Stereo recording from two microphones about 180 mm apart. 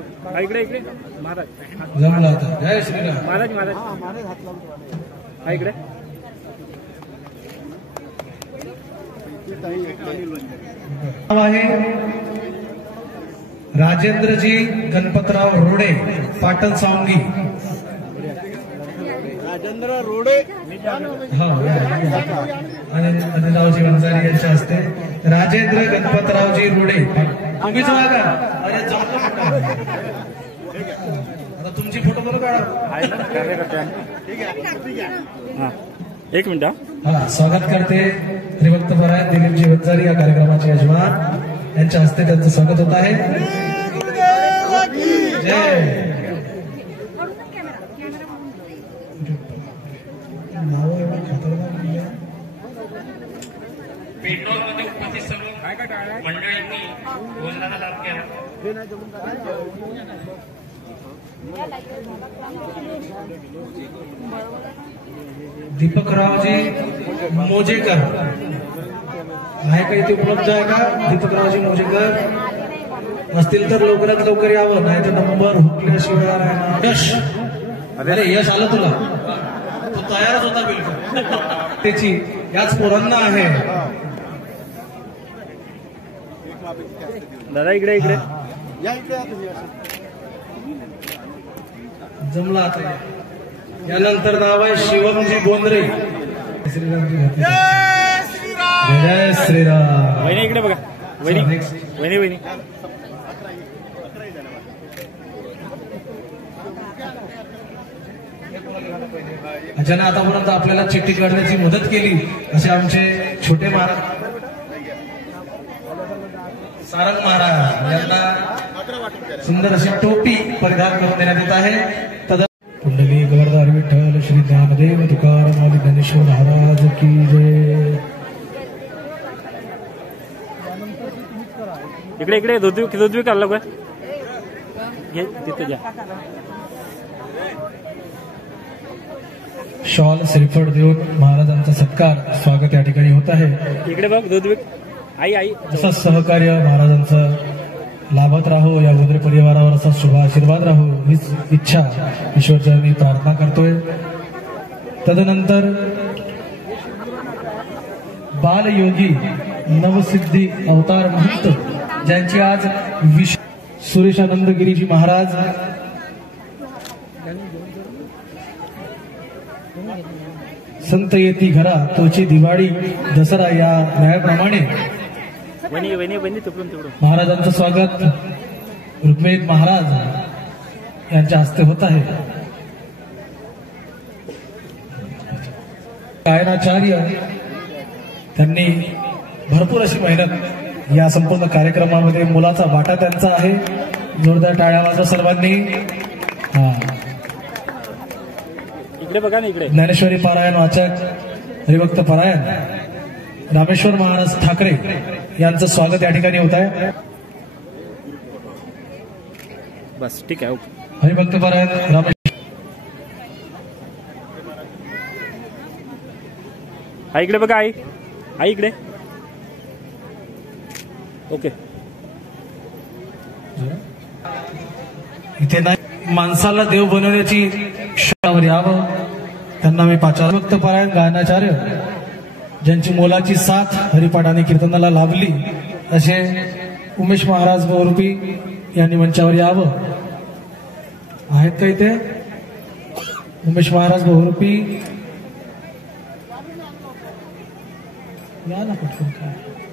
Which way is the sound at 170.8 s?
50° right (ahead or behind).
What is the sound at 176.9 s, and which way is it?
A man's voice, 55° right (ahead or behind).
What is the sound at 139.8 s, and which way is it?
A man's voice, 50° right (ahead or behind).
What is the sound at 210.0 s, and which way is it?
A man's voice, 55° right (ahead or behind).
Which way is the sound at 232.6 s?
45° right (ahead or behind).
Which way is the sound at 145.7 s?
50° right (ahead or behind).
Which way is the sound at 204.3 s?
50° right (ahead or behind).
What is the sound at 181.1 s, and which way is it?
A man's voice, 50° right (ahead or behind).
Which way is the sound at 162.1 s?
50° right (ahead or behind).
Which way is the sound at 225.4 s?
45° right (ahead or behind).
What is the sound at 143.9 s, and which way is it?
A man's voice, 50° left (ahead or behind).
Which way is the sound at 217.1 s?
Centre (ahead or behind).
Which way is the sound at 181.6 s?
50° right (ahead or behind).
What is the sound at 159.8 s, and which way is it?
A man's voice, 45° right (ahead or behind).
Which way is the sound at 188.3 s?
50° right (ahead or behind).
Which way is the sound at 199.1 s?
30° left (ahead or behind).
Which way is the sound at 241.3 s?
45° right (ahead or behind).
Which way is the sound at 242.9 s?
30° right (ahead or behind).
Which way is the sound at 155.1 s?
50° right (ahead or behind).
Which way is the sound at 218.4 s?
45° left (ahead or behind).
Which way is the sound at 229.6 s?
40° right (ahead or behind).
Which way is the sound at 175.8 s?
5° right (ahead or behind).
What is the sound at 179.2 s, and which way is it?
A man's voice, 50° right (ahead or behind).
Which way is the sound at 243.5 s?
45° right (ahead or behind).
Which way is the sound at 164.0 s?
45° right (ahead or behind).